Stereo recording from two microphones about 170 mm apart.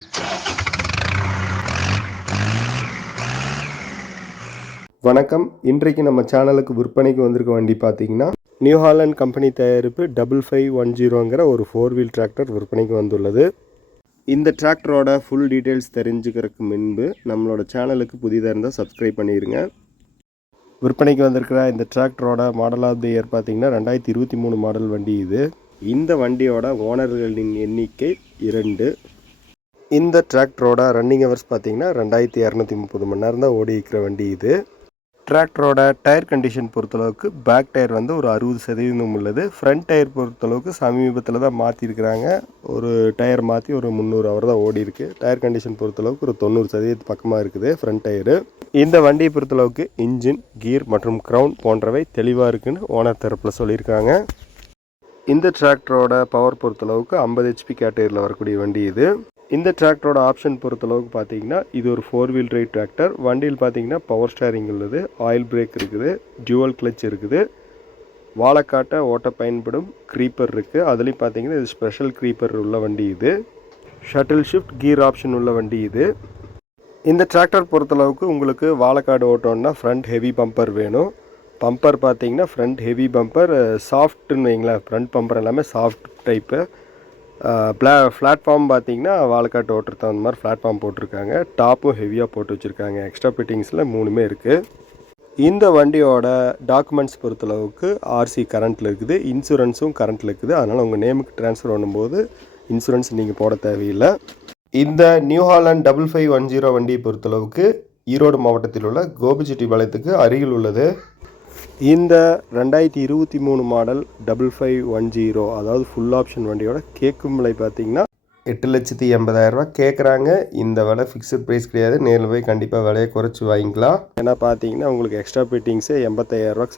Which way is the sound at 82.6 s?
10° left (ahead or behind).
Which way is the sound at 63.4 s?
10° left (ahead or behind).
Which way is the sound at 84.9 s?
45° left (ahead or behind).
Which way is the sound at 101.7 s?
15° left (ahead or behind).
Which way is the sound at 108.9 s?
20° left (ahead or behind).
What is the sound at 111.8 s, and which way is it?
Speech, centre (ahead or behind).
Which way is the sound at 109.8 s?
20° left (ahead or behind).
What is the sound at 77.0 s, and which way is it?
Speech, 10° left (ahead or behind).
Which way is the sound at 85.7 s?
10° left (ahead or behind).